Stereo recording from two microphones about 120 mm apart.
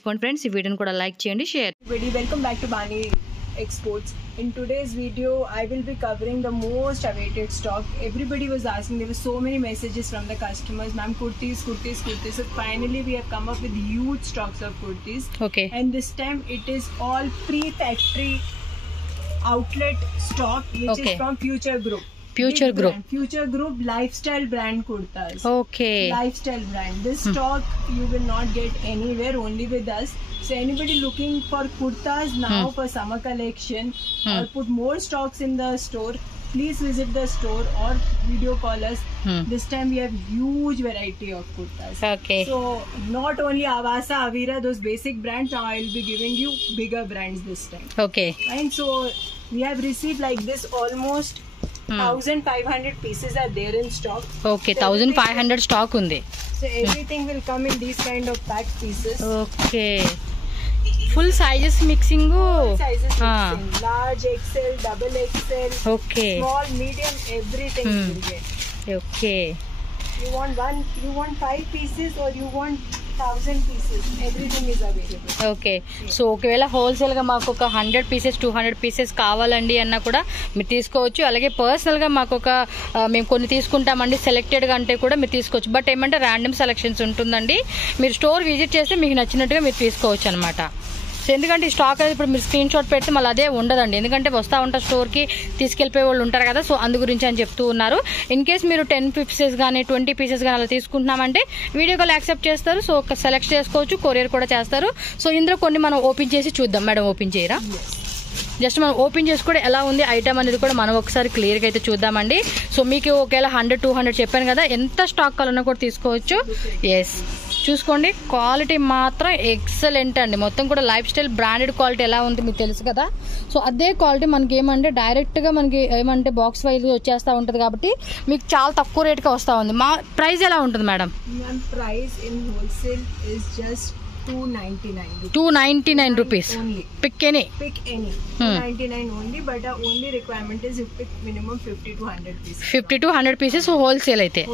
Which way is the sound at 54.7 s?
10° right (ahead or behind).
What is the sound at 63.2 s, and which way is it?
Speech, 10° right (ahead or behind).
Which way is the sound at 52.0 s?
70° right (ahead or behind).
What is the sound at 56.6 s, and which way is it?
Speech, 5° left (ahead or behind).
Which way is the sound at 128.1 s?
10° right (ahead or behind).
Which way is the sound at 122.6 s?
40° left (ahead or behind).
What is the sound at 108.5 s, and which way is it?
Speech, 20° right (ahead or behind).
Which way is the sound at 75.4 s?
20° right (ahead or behind).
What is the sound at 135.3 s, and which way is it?
A woman's voice, 10° right (ahead or behind).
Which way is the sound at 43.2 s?
15° right (ahead or behind).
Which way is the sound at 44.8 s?
5° right (ahead or behind).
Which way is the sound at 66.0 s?
15° right (ahead or behind).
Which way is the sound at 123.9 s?
55° left (ahead or behind).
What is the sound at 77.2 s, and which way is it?
Speech, 5° left (ahead or behind).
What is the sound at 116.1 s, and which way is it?
Speech, 20° right (ahead or behind).